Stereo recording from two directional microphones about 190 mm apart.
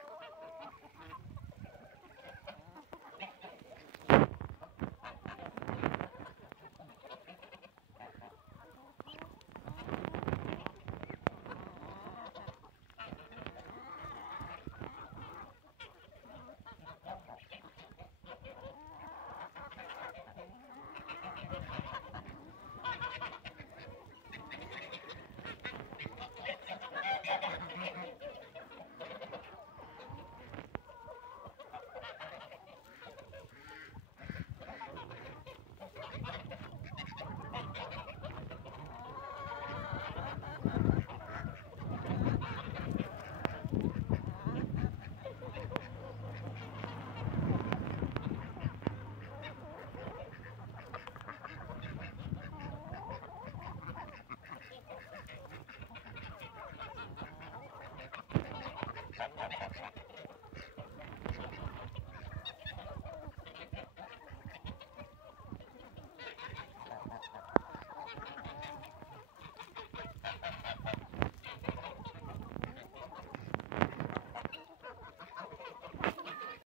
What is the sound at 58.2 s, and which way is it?
Fowl, 55° left (ahead or behind).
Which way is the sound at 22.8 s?
40° left (ahead or behind).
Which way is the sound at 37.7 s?
35° left (ahead or behind).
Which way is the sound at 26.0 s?
30° left (ahead or behind).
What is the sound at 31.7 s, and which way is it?
Fowl, 5° left (ahead or behind).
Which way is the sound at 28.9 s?
10° left (ahead or behind).